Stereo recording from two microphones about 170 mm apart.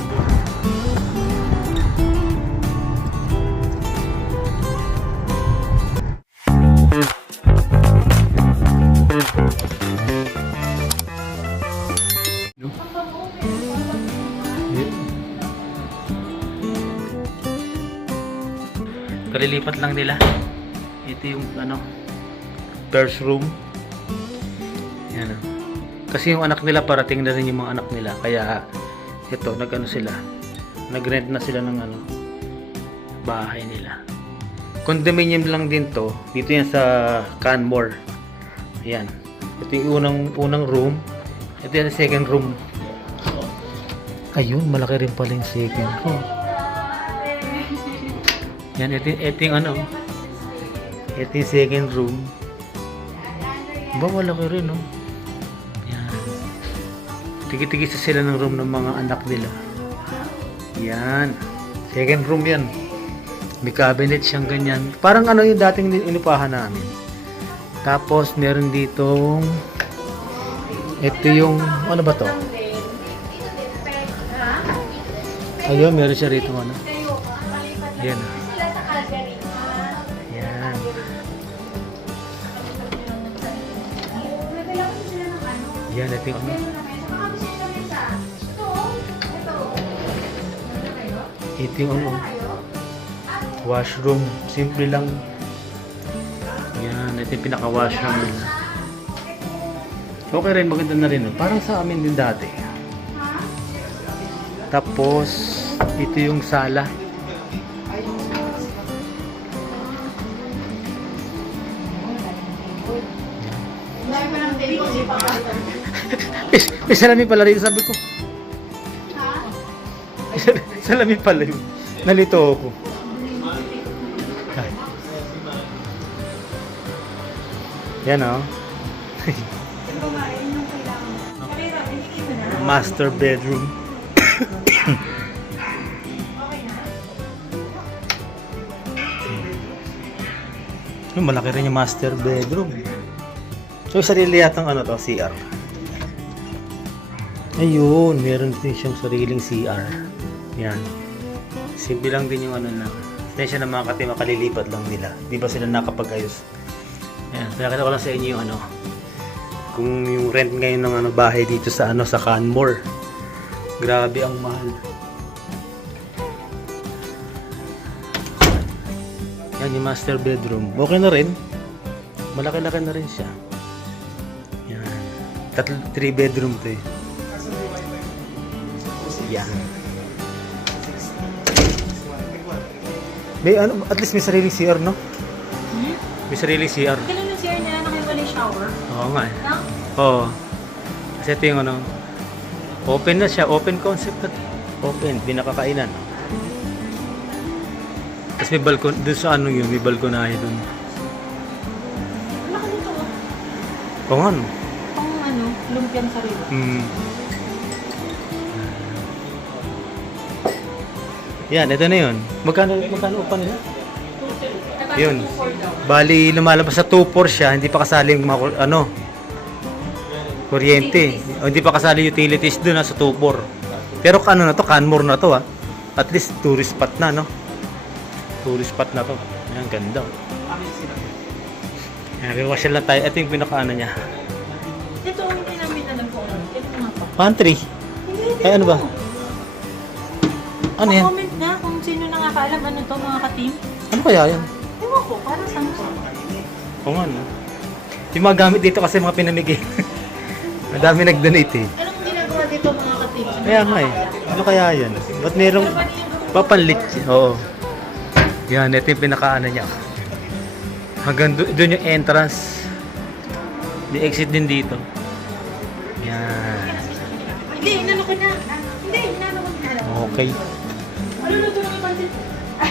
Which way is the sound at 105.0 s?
Centre (ahead or behind).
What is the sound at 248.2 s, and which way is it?
Speech, 10° right (ahead or behind).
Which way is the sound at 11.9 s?
Centre (ahead or behind).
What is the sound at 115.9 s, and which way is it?
Pant, centre (ahead or behind).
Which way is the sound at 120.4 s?
5° right (ahead or behind).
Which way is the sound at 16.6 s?
Centre (ahead or behind).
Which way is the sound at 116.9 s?
10° right (ahead or behind).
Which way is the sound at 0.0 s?
Centre (ahead or behind).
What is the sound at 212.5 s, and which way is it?
Speech, 25° right (ahead or behind).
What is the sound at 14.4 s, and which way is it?
Music, centre (ahead or behind).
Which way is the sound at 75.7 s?
30° right (ahead or behind).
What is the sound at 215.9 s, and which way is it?
A man's voice, 20° right (ahead or behind).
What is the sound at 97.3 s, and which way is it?
Speech, centre (ahead or behind).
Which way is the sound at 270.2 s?
25° right (ahead or behind).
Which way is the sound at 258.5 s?
20° right (ahead or behind).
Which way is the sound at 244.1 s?
25° right (ahead or behind).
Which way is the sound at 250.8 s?
10° right (ahead or behind).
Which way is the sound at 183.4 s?
20° right (ahead or behind).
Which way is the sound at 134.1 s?
15° right (ahead or behind).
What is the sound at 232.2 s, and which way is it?
Speech, centre (ahead or behind).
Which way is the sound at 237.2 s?
30° right (ahead or behind).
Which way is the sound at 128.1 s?
10° right (ahead or behind).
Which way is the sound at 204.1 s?
15° right (ahead or behind).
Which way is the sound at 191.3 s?
Centre (ahead or behind).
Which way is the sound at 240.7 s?
25° right (ahead or behind).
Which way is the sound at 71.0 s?
30° right (ahead or behind).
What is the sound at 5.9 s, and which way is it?
Music, centre (ahead or behind).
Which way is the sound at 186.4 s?
5° right (ahead or behind).